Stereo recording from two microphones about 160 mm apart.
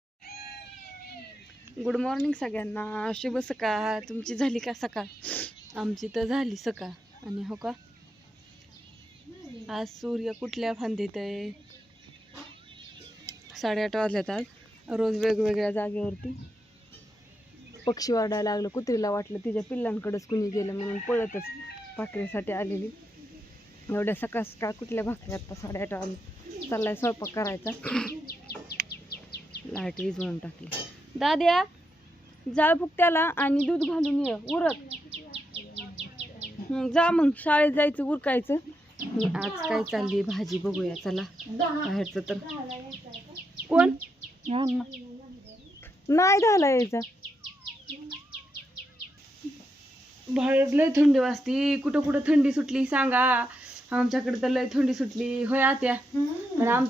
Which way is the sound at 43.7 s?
10° right (ahead or behind).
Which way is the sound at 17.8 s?
25° left (ahead or behind).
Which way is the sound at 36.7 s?
5° left (ahead or behind).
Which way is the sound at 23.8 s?
15° left (ahead or behind).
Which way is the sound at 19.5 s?
10° left (ahead or behind).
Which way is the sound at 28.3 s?
70° left (ahead or behind).